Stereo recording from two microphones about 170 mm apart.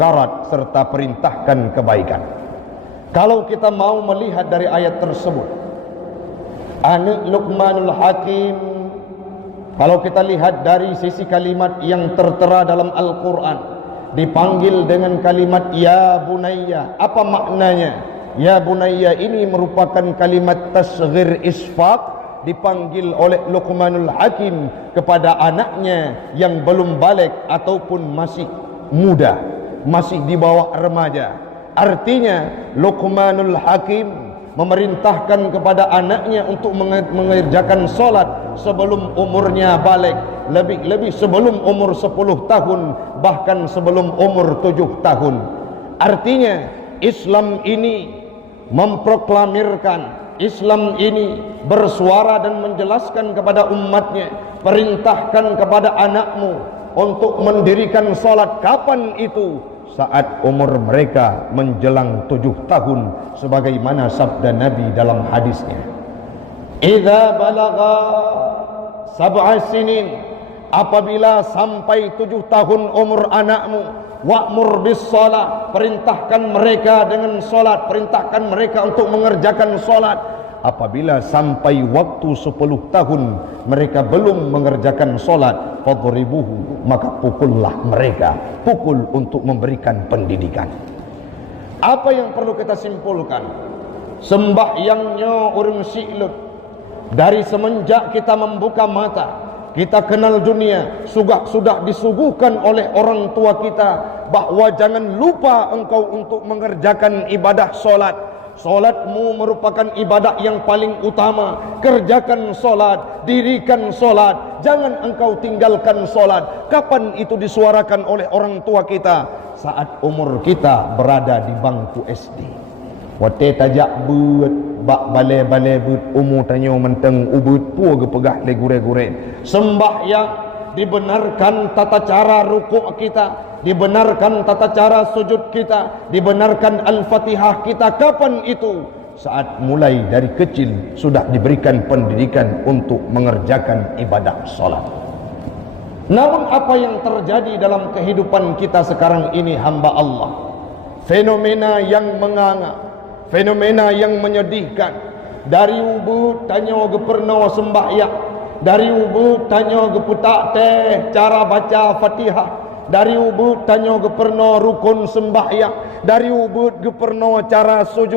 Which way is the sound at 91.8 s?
40° left (ahead or behind).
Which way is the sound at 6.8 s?
35° left (ahead or behind).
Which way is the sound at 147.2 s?
40° left (ahead or behind).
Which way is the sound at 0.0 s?
50° left (ahead or behind).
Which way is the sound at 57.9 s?
45° left (ahead or behind).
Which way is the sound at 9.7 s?
40° left (ahead or behind).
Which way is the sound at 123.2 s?
40° left (ahead or behind).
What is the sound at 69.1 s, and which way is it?
A man's voice, 40° left (ahead or behind).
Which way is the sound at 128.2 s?
45° left (ahead or behind).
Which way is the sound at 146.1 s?
35° left (ahead or behind).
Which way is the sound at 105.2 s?
40° left (ahead or behind).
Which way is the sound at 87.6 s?
50° left (ahead or behind).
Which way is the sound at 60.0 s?
45° left (ahead or behind).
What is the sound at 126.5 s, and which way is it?
A man's voice, 50° left (ahead or behind).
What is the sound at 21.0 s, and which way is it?
A man's voice, 50° left (ahead or behind).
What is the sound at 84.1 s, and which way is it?
A man's voice, 40° left (ahead or behind).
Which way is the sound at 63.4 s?
45° left (ahead or behind).